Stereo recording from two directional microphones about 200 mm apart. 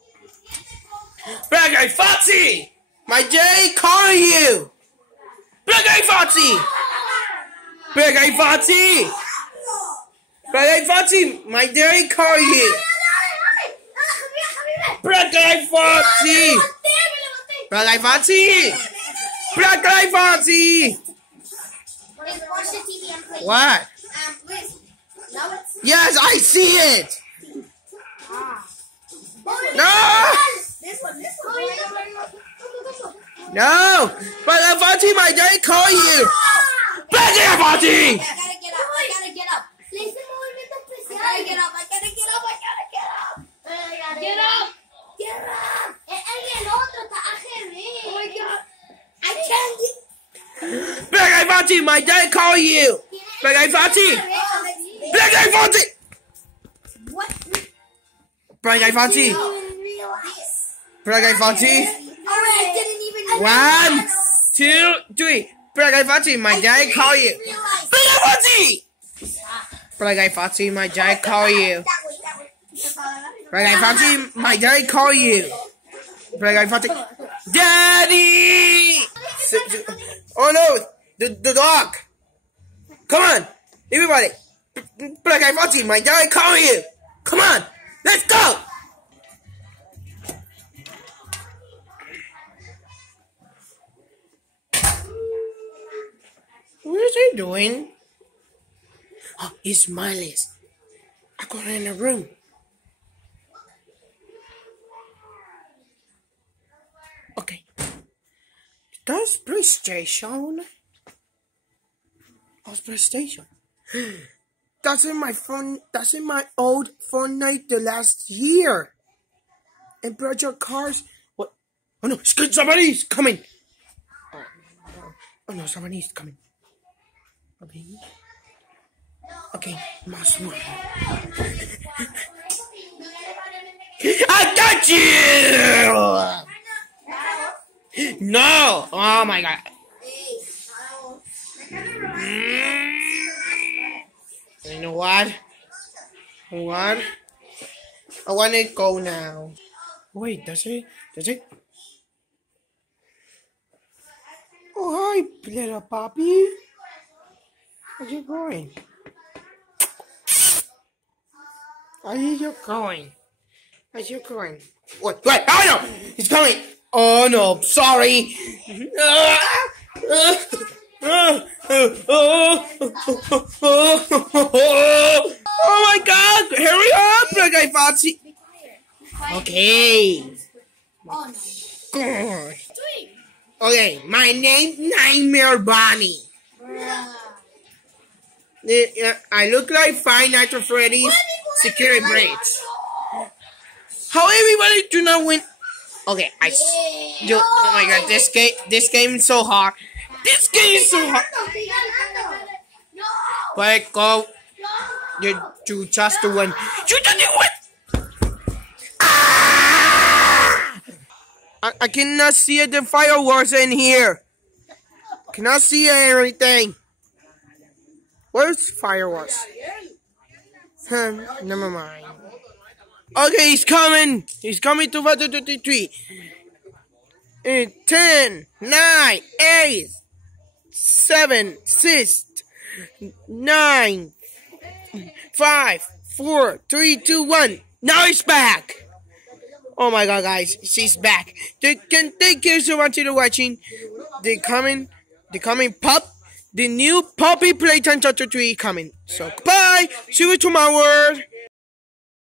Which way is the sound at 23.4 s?
10° right (ahead or behind).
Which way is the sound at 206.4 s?
5° right (ahead or behind).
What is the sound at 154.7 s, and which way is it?
Speech, centre (ahead or behind).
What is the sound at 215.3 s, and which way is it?
Speech, 15° right (ahead or behind).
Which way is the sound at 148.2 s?
5° right (ahead or behind).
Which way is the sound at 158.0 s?
5° left (ahead or behind).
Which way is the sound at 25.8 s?
15° right (ahead or behind).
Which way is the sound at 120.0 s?
15° right (ahead or behind).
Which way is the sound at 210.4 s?
5° left (ahead or behind).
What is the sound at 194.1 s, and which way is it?
Speech, 5° left (ahead or behind).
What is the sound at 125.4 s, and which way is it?
Speech, 5° right (ahead or behind).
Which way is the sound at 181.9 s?
5° right (ahead or behind).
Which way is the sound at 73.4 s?
10° right (ahead or behind).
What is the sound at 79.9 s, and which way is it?
A man's voice, 10° right (ahead or behind).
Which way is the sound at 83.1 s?
10° right (ahead or behind).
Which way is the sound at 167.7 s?
5° right (ahead or behind).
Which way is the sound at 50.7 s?
5° right (ahead or behind).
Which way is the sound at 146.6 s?
10° right (ahead or behind).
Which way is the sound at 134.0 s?
5° right (ahead or behind).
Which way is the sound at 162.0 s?
5° left (ahead or behind).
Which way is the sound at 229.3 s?
5° right (ahead or behind).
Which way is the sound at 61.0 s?
15° right (ahead or behind).